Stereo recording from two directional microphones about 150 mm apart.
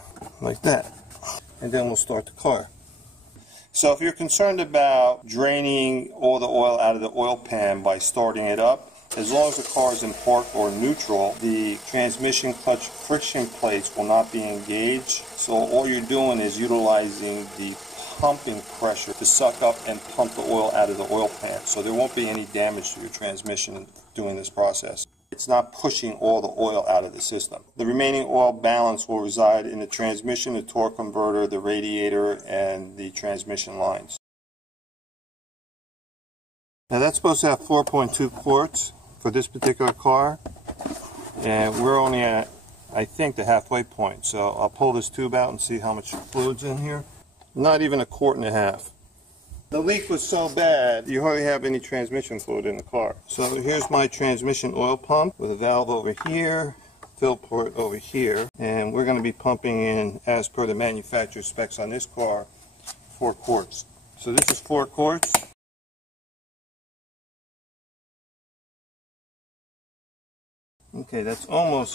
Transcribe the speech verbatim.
like that. And then we'll start the car. So if you're concerned about draining all the oil out of the oil pan by starting it up, as long as the car is in park or neutral, the transmission clutch friction plates will not be engaged. So all you're doing is utilizing the pumping pressure to suck up and pump the oil out of the oil pan. So there won't be any damage to your transmission during this process. It's not pushing all the oil out of the system. The remaining oil balance will reside in the transmission, the torque converter, the radiator, and the transmission lines. Now that's supposed to have four point two quarts for this particular car, and we're only at, I think, the halfway point. So I'll pull this tube out and see how much fluid's in here. Not even a quart and a half. The leak was so bad, you hardly have any transmission fluid in the car. So here's my transmission oil pump with a valve over here, fill port over here, and we're going to be pumping in, as per the manufacturer specs on this car, four quarts. So this is four quarts. Okay, that's almost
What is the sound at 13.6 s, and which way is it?
Speech, centre (ahead or behind).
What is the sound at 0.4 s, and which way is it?
Speech, 25° left (ahead or behind).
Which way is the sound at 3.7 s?
50° right (ahead or behind).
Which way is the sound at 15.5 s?
Centre (ahead or behind).